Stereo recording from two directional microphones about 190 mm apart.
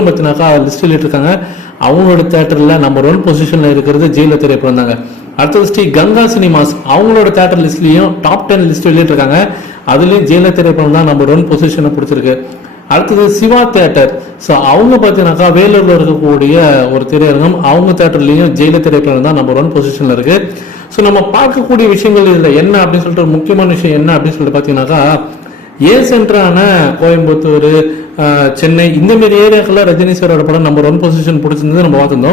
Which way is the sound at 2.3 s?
40° left (ahead or behind).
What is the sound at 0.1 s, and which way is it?
Speech, 40° left (ahead or behind).